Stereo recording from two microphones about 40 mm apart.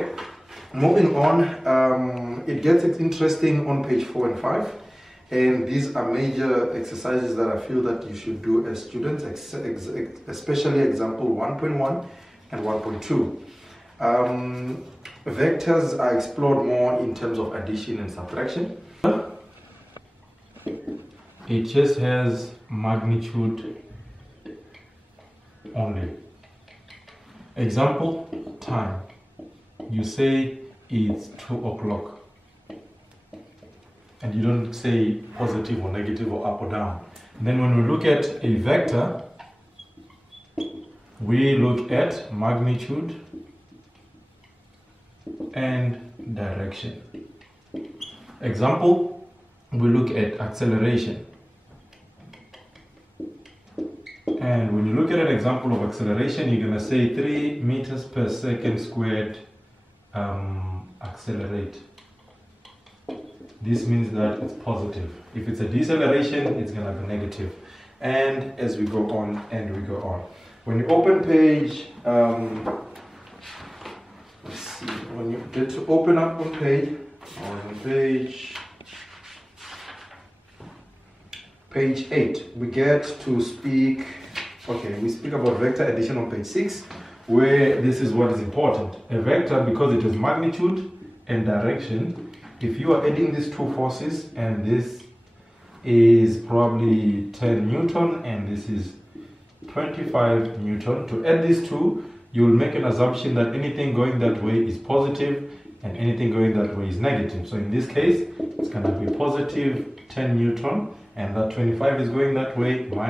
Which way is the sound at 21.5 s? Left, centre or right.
Centre.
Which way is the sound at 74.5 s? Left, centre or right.
Centre.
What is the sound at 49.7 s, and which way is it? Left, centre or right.
Speech, centre.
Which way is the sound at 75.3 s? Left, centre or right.
Centre.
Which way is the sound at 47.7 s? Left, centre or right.
Centre.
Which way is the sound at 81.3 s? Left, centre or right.
Centre.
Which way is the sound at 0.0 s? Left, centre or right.
Centre.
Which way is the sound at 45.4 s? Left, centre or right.
Centre.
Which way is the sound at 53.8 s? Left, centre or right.
Centre.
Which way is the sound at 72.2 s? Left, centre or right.
Centre.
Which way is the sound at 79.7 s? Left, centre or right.
Centre.